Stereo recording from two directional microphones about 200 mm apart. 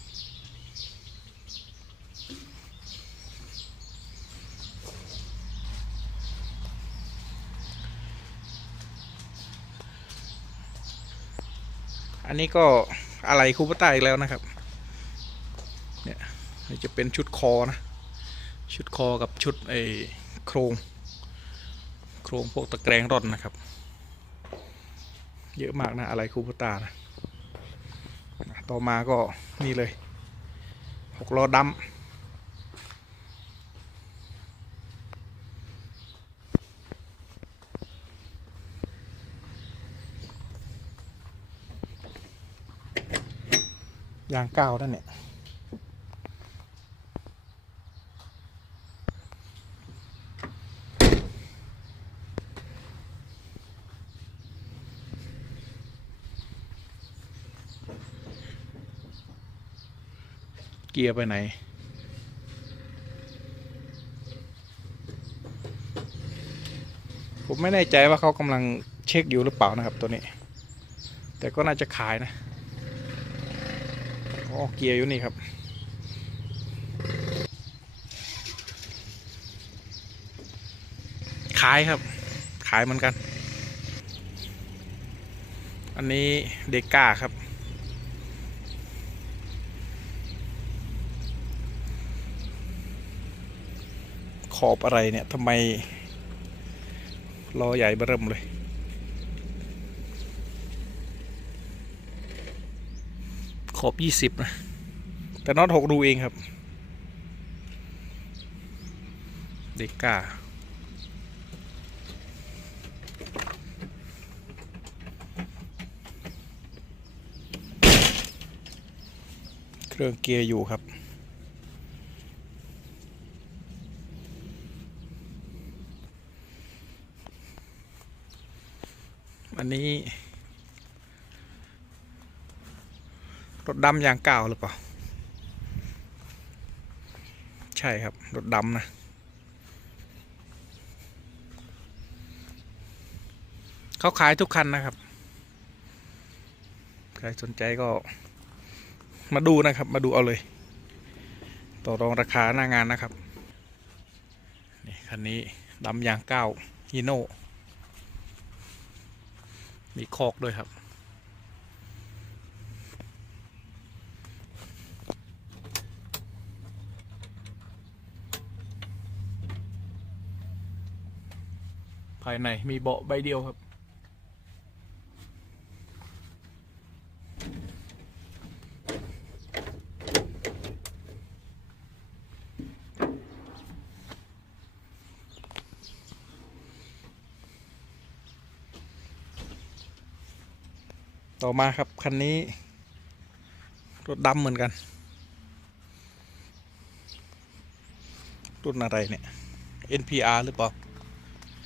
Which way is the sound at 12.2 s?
5° right (ahead or behind).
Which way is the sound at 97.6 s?
5° right (ahead or behind).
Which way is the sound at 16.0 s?
5° right (ahead or behind).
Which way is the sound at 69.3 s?
10° left (ahead or behind).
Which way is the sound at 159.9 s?
5° right (ahead or behind).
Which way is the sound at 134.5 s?
Centre (ahead or behind).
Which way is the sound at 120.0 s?
5° right (ahead or behind).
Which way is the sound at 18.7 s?
5° right (ahead or behind).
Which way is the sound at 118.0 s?
50° right (ahead or behind).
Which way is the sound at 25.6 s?
5° right (ahead or behind).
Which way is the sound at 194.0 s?
5° right (ahead or behind).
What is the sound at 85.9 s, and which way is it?
Speech, 5° right (ahead or behind).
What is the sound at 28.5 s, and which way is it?
Speech, 10° right (ahead or behind).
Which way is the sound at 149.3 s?
Centre (ahead or behind).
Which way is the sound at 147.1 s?
10° right (ahead or behind).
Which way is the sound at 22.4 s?
5° left (ahead or behind).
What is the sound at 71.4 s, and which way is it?
Speech, 5° right (ahead or behind).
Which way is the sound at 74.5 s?
15° right (ahead or behind).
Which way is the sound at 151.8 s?
10° right (ahead or behind).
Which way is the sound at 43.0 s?
45° right (ahead or behind).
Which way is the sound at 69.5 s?
5° right (ahead or behind).